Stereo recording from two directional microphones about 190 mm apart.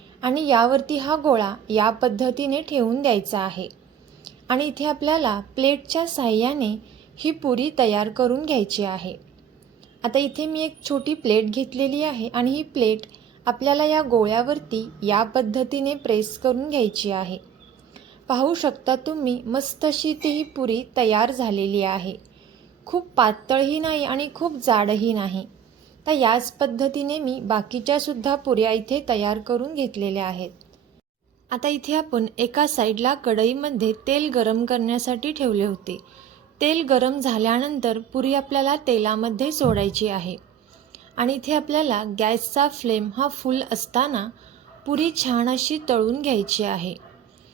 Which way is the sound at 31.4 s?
40° right (ahead or behind).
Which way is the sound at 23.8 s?
25° right (ahead or behind).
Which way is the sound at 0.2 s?
25° right (ahead or behind).